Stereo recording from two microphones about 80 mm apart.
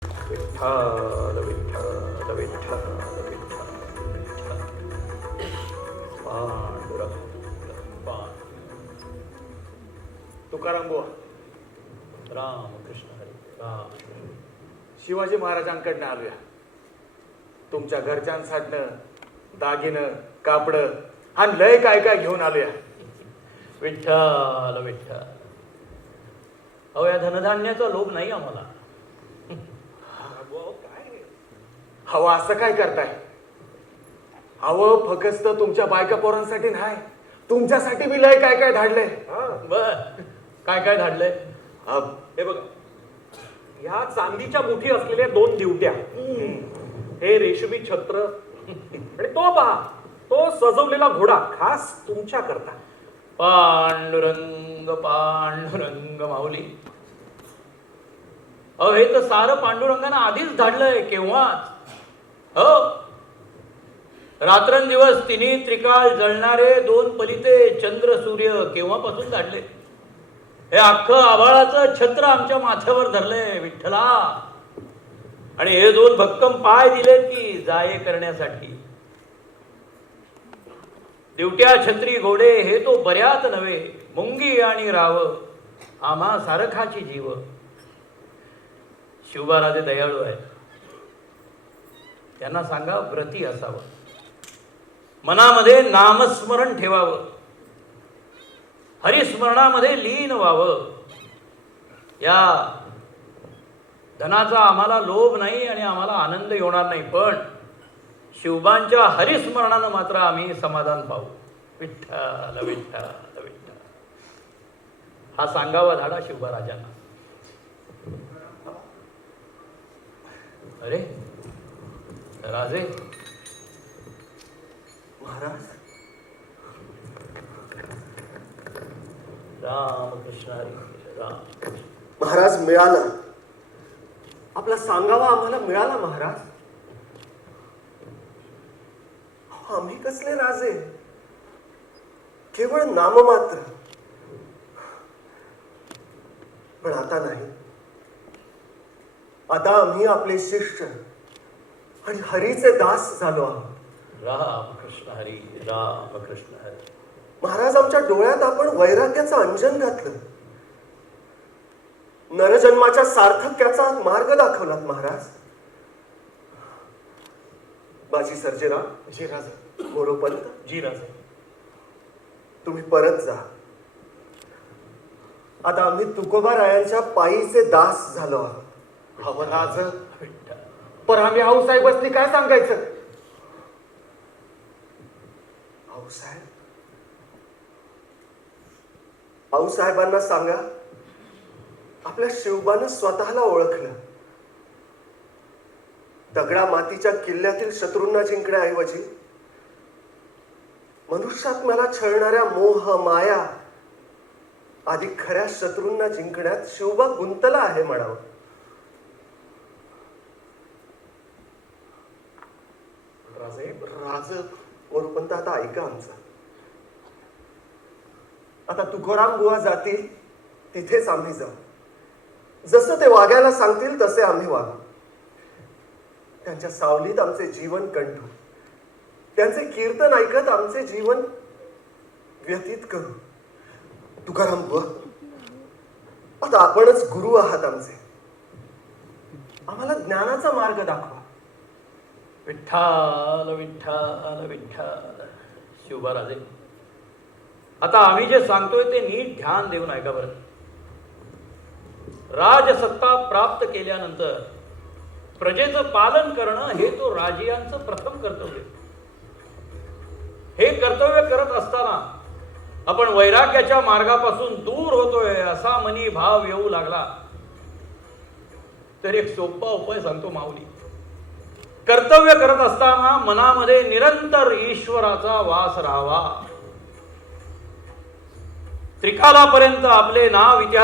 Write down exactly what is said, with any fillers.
विठ्ठल विठ्ठल विठ्ठल विठ्ठल विठ्ठल पांडुरंग पांडुरंग. तुकाराम बुवा राम कृष्ण हरी राम. शिवाजी महाराजांकडनं आलोया. तुमच्या घरच्यांसाठनं दागिनं कापडं आणि लय काय काय घेऊन आलोया. विठ्ठल विठ्ठल. अहो या धनधान्याचा लोभ नाही आम्हाला. अहो असं काय करताय? अहो फक्त तुमच्या बायका पोरांसाठी नाही, तुमच्यासाठी बी लय काय काय धाडलंय. बर काय काय धाडलंय? हे बघा, ह्या चांदीच्या मुठी असलेल्या दोन दिवट्या, हे रेशमी छत्र आणि तो पहा तो सजवलेला घोडा खास तुमच्या करता. पांडुरंग पांडुरंग माऊली. अहो हे तर सारं पांडुरंगानं आधीच धाडलंय केव्हाच. हो रात्रंदिवस तिन्ही त्रिकाळ जळणारे दोन पलिते चंद्र सूर्य केव्हापासून धाडले. हे अख्खं आभाळाचं छत्र आमच्या माथ्यावर धरलंय विठ्ठला. आणि हे दोन भक्कम पाय दिले की जाये करण्यासाठी. दिवट्या छत्री घोडे हे तो बऱ्यात नव्हे, मुंगी आणि राव आम्हा सारखाची जीव. शिवबाराजे दयाळू आहे, त्यांना सांगा व्रती असावं, मनामध्ये नामस्मरण ठेवावं, हरिस्मरणामध्ये लीन व्हावं. या धनाचा आम्हाला लोभ नाही आणि आम्हाला आनंद होणार नाही, पण शिवबांच्या हरिस्मरणानं मात्र आम्ही समाधान पाहू. विठ्ठल विठ्ठल विठ्ठल हा सांगावा धाडा शिवबाराजांना. अरे राजे महाराज राम कृष्ण हरी राम. महाराज मिळाला, आपला सांगावा आम्हाला मिळाला महाराज. आम्ही कसले राजे, केवळ नाममात्र. पण आता नाही, आता आम्ही आपले शिष्य आणि हरीचे दास झालो आहोत. राम कृष्ण हरी राम कृष्ण हरी. महाराज आमच्या डोळ्यात आपण वैराग्याचं अंजन घातलं, नरजन्माच्या सार्थक्याचा मार्ग दाखवलात महाराज. बाजी सर्जेराव जी राजा, मोरोपंत जी राजा, तुम्ही परत जा. आता आम्ही तुकोबारायांच्या पायीचे दास झालो आहोत. हवं राज, पर आम्ही आऊसाहेबांनी काय सांगायचं? आऊसाहेब आऊसाहेबांना सांगा आपल्या शिवबानं स्वतःला ओळखलं. दगडा मातीच्या किल्ल्यातील शत्रूंना जिंकण्याऐवजी मनुष्यात्म्याला छळणाऱ्या मोह माया आधी खऱ्या शत्रूंना जिंकण्यात शिवबा गुंतला आहे म्हणावं. राजे राज मोरोपंत आता ऐका आमचं. आता तुकोराम बुवा जातील तिथेच आम्ही जाऊ. जसं ते वागायला सांगतील तसे आम्ही वागू. त्यांच्या सावलीत आमचे जीवन कंठू, त्यांचे कीर्तन ऐकत आमचे जीवन व्यतीत करू. तुकाराम बुवा, आता आपणच गुरु आहात आमचे, आम्हाला ज्ञानाचा मार्ग दाखवा. विठ्ठल विठ्ठल विठ्ठल. शिवबाराजे, आता आम्ही जे सांगतोय ते नीट ध्यान देऊन ऐका बरं. राजसत्ता प्राप्त केल्यानंतर प्रजेचं पालन करणं हे तो राजियांचं प्रथम कर्तव्य. हे कर्तव्य करत असताना आपण वैराग्याच्या मार्गापासून दूर होतोय असा मनी भाव येऊ लागला तर एक सोपा उपाय सांगतो माऊली. कर्तव्य करत असताना मनामध्ये निरंतर ईश्वराचा वास राहावा. त्रिकालापर्यंत आपले नाव इतिहास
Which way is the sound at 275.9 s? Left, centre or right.
Right.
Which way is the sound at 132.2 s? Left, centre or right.
Left.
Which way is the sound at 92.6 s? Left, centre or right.
Left.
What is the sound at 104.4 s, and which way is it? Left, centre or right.
A man's voice, left.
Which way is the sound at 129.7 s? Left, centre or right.
Left.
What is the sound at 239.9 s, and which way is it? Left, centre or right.
A man's voice, left.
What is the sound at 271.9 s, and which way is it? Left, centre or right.
A man's voice, left.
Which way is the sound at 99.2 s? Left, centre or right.
Left.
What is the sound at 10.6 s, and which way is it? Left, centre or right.
A man's voice, left.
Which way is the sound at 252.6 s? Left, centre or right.
Left.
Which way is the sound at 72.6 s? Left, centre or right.
Left.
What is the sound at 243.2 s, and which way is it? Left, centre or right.
Mantra, left.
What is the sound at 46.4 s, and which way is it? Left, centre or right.
Speech, left.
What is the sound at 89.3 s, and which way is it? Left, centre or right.
A man's voice, left.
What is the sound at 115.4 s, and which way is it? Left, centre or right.
A man's voice, left.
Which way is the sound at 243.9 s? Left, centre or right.
Left.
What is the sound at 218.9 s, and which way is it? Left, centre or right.
Speech, left.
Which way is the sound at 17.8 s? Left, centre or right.
Left.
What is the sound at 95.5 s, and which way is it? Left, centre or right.
A man's voice, left.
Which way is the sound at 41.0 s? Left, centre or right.
Left.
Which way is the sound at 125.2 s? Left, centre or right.
Left.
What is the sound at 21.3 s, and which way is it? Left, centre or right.
A man's voice, left.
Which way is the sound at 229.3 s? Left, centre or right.
Left.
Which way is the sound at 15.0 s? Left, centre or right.
Left.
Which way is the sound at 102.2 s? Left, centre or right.
Left.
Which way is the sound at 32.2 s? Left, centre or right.
Left.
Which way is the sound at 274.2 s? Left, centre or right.
Left.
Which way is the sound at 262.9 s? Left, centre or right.
Left.